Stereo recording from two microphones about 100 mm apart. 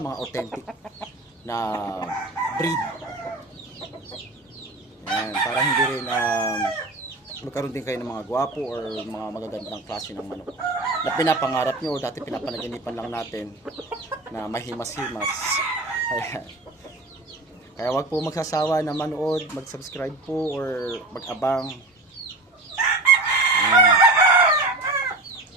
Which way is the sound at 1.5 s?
30° left (ahead or behind).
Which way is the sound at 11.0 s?
30° left (ahead or behind).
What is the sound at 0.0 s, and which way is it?
Speech, 30° left (ahead or behind).